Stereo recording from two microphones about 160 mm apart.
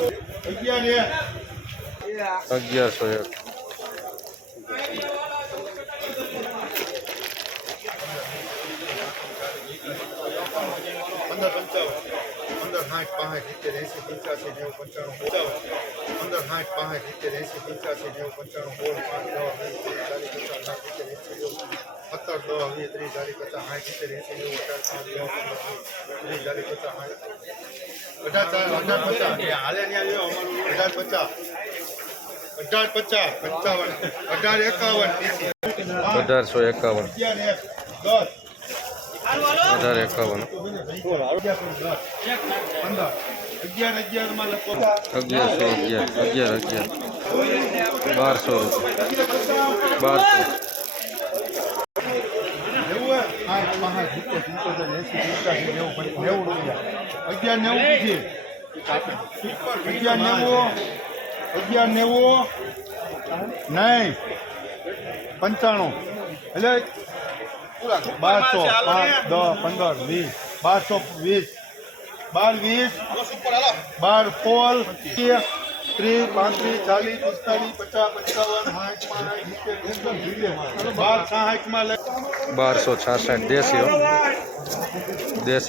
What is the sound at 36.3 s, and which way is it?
Speech, centre (ahead or behind).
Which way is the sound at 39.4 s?
50° left (ahead or behind).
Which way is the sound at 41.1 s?
30° right (ahead or behind).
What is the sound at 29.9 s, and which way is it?
A man's voice, 25° left (ahead or behind).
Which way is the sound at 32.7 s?
5° left (ahead or behind).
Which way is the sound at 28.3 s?
25° right (ahead or behind).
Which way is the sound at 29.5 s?
10° left (ahead or behind).